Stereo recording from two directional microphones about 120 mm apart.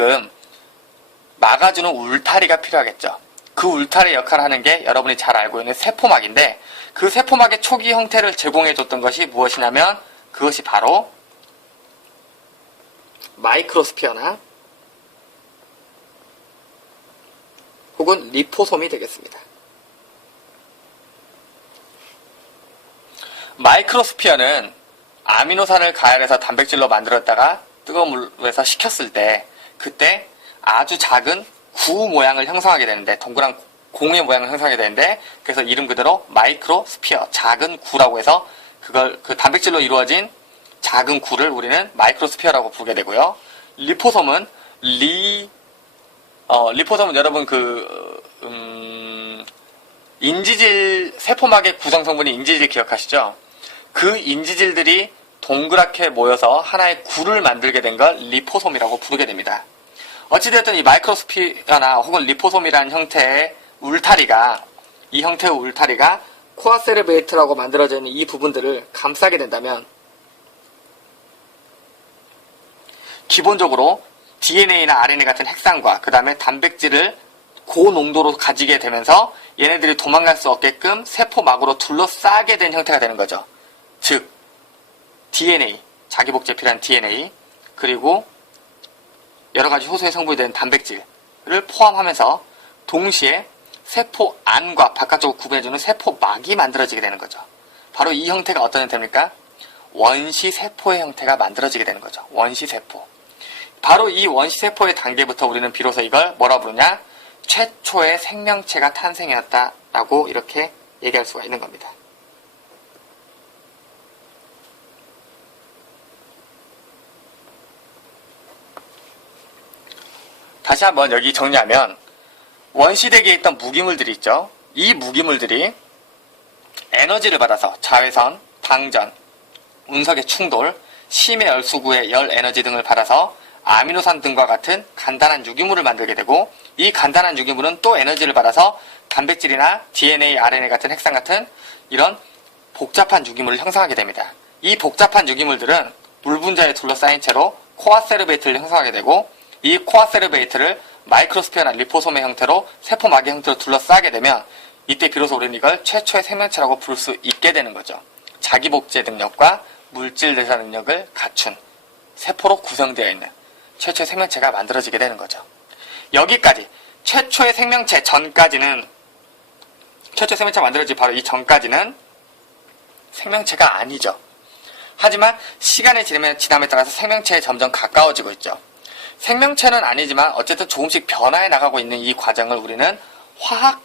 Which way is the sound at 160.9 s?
45° left (ahead or behind).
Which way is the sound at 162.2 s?
45° left (ahead or behind).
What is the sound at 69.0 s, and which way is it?
Speech, 35° left (ahead or behind).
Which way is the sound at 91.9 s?
40° left (ahead or behind).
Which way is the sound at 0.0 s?
40° left (ahead or behind).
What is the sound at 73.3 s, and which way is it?
Speech, 40° left (ahead or behind).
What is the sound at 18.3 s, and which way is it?
Speech, 40° left (ahead or behind).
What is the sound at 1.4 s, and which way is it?
Speech, 40° left (ahead or behind).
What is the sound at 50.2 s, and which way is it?
Speech, 40° left (ahead or behind).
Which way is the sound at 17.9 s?
45° left (ahead or behind).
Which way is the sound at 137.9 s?
50° left (ahead or behind).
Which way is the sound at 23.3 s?
40° left (ahead or behind).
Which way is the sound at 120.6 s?
35° left (ahead or behind).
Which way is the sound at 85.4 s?
35° left (ahead or behind).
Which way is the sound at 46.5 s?
45° left (ahead or behind).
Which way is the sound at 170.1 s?
50° left (ahead or behind).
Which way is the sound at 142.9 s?
50° left (ahead or behind).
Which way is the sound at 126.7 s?
45° left (ahead or behind).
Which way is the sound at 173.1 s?
45° left (ahead or behind).